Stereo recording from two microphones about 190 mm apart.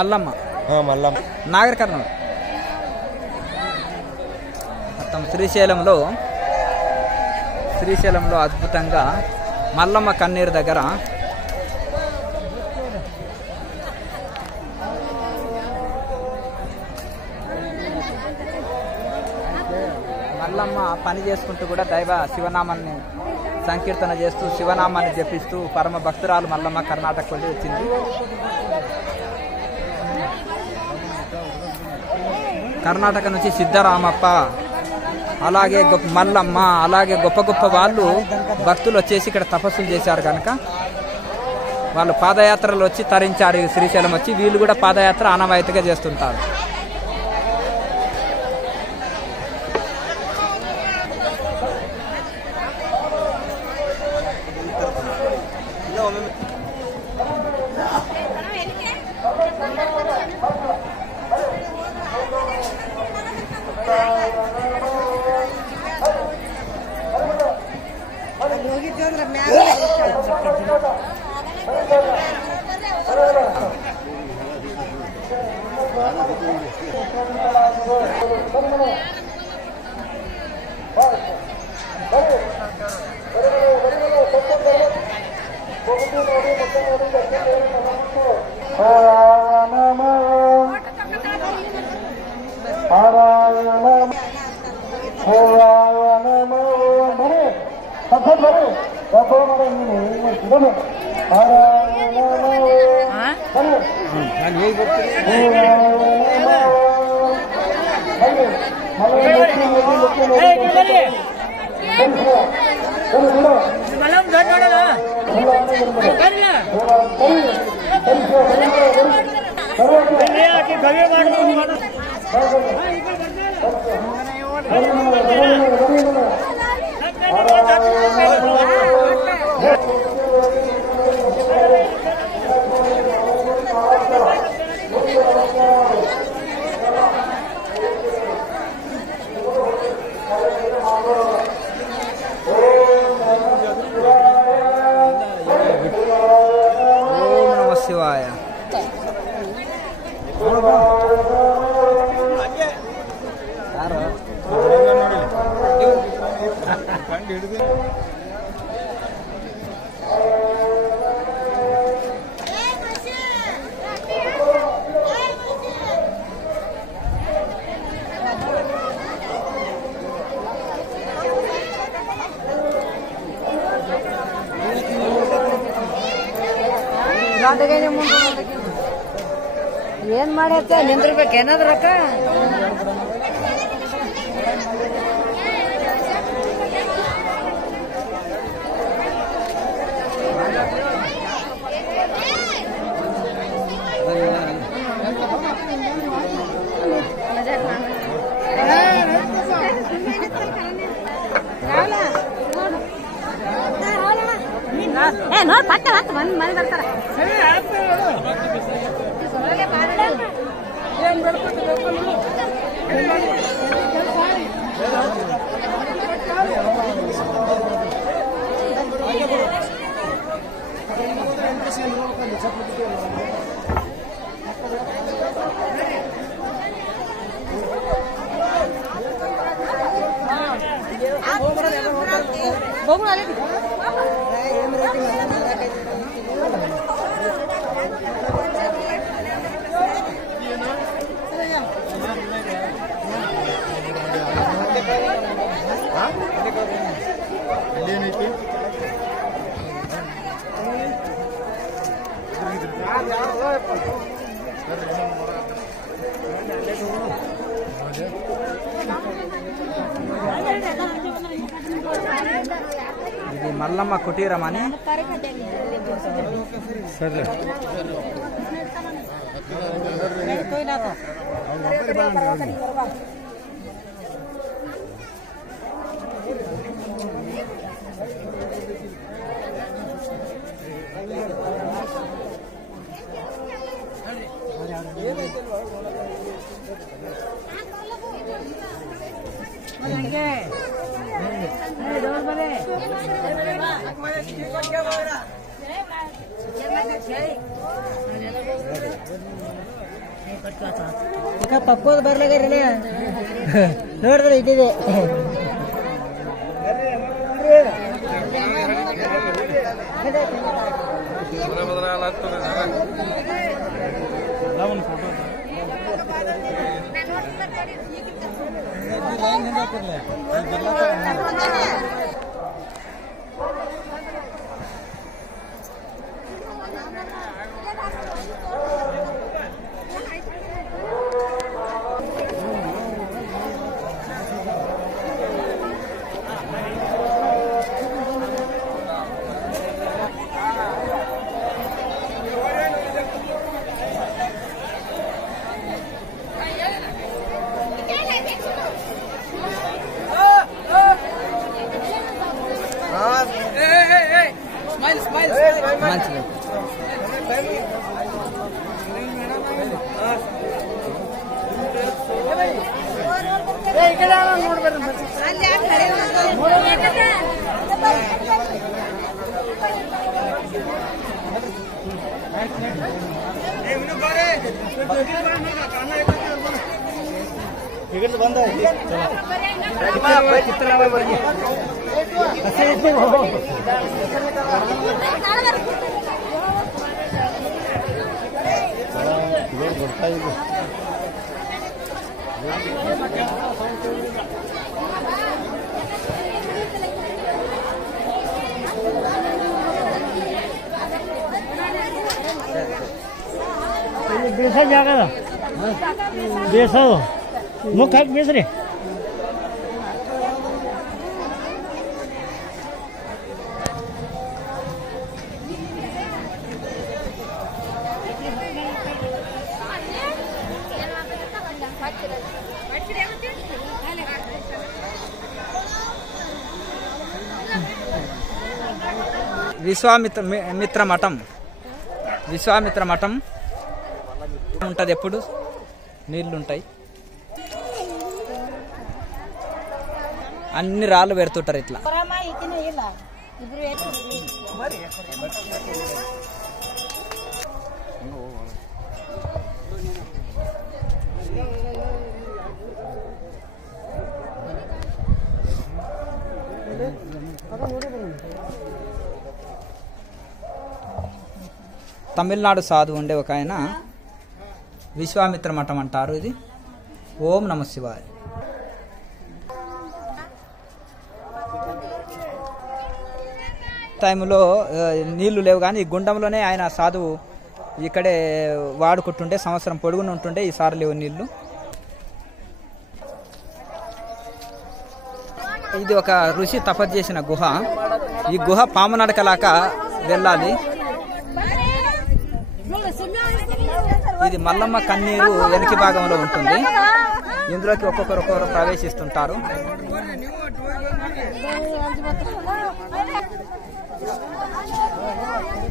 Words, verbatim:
మల్లమ్మ మల్లమ్మ నాగర్ కర్నూలు మొత్తం శ్రీశైలంలో శ్రీశైలంలో అద్భుతంగా మల్లమ్మ కన్నీరు దగ్గర మల్లమ్మ పని చేసుకుంటూ కూడా దైవ శివనామాన్ని సంకీర్తన చేస్తూ శివనామాన్ని జపిస్తూ పరమ భక్తురాలు మల్లమ్మ కర్ణాటక వెళ్ళి వచ్చింది. కర్ణాటక నుంచి సిద్ధరామప్ప అలాగే గొప్ప మల్లమ్మ అలాగే గొప్ప గొప్ప వాళ్ళు భక్తులు వచ్చేసి ఇక్కడ తపస్సులు చేశారు కనుక వాళ్ళు పాదయాత్రలు వచ్చి తరించారు శ్రీశైలం వచ్చి. వీళ్ళు కూడా పాదయాత్ర ఆనవాయితీగా చేస్తుంటారు. శివాయ ಏನ್ ಮಾಡತ್ತ ನಿಂದಿರ್ಬೇಕು ಏನಾದ್ರಕ್ಕ ಏ ನೋಡ್ ಪಟ್ಟ ಹತ್ತು ಬಂದ್ ಮನೆ ಬರ್ತಾರ ఇది మల్లమ్మ కుటీరం అని ಪಕ್ಕೋದು ಬರ್ಲಾಗ್ಯಾರ ನೋಡಿದ್ರೆ ಇಟ್ಟಿದೆ टिकट बंद है कितना बेसा जागा बेसा मुख हाक बेस रे విశ్వామిత్ర మిత్ర మఠం విశ్వామిత్ర మఠం ఉంటది ఎప్పుడు నీళ్లు ఉంటాయి అన్ని రాళ్ళు పెడుతుంటారు ఇట్లా తమిళనాడు సాధువు ఉండే ఒక ఆయన విశ్వామిత్ర మఠం అంటారు ఇది. ఓం నమ శివాయ. టైంలో నీళ్లు లేవు కానీ ఈ గుండంలోనే ఆయన సాధువు ఇక్కడే వాడుకుంటుంటే సంవత్సరం పొడుగున ఉంటుండే. ఈసారి లేవు నీళ్లు. ఇది ఒక ఋషి తపస్సు చేసిన గుహ. ఈ గుహ పాము నడకలాక వెళ్ళాలి. ఇది మల్లమ్మ కన్నీరు వెనక భాగంలో ఉంటుంది. ఇందులోకి ఒక్కొక్కరు ఒక్కొక్కరు ప్రవేశిస్తుంటారు.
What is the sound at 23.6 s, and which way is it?
A man's voice, centre (ahead or behind).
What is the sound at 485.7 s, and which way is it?
A man's voice, centre (ahead or behind).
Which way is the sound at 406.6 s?
40° left (ahead or behind).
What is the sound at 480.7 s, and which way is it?
Speech, 5° right (ahead or behind).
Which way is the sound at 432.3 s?
5° right (ahead or behind).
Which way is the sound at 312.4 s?
15° right (ahead or behind).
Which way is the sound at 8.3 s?
Centre (ahead or behind).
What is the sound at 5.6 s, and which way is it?
A man's voice, centre (ahead or behind).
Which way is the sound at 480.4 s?
5° left (ahead or behind).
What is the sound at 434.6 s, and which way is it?
Speech, centre (ahead or behind).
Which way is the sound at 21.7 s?
5° left (ahead or behind).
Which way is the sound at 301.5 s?
55° left (ahead or behind).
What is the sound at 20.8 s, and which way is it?
Speech, 20° left (ahead or behind).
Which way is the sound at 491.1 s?
50° left (ahead or behind).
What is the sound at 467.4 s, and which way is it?
Speech, centre (ahead or behind).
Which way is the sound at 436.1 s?
10° right (ahead or behind).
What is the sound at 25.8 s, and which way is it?
A man's voice, 15° left (ahead or behind).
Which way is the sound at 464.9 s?
15° right (ahead or behind).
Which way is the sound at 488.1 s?
5° left (ahead or behind).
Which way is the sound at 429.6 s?
Centre (ahead or behind).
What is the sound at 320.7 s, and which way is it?
Speech, centre (ahead or behind).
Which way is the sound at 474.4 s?
5° right (ahead or behind).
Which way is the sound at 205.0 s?
15° right (ahead or behind).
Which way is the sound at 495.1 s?
10° left (ahead or behind).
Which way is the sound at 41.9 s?
Centre (ahead or behind).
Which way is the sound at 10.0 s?
Centre (ahead or behind).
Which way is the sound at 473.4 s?
40° left (ahead or behind).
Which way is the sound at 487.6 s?
10° right (ahead or behind).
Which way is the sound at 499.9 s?
60° left (ahead or behind).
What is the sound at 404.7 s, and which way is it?
Speech, 50° left (ahead or behind).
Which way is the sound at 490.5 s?
40° left (ahead or behind).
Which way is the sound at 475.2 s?
10° right (ahead or behind).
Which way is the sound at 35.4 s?
5° left (ahead or behind).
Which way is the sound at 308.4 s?
40° left (ahead or behind).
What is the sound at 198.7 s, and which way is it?
Chatter, 50° left (ahead or behind).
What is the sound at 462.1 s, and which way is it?
Speech, 5° right (ahead or behind).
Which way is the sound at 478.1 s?
Centre (ahead or behind).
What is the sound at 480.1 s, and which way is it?
Speech, 10° right (ahead or behind).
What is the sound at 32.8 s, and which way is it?
A man's voice, 5° left (ahead or behind).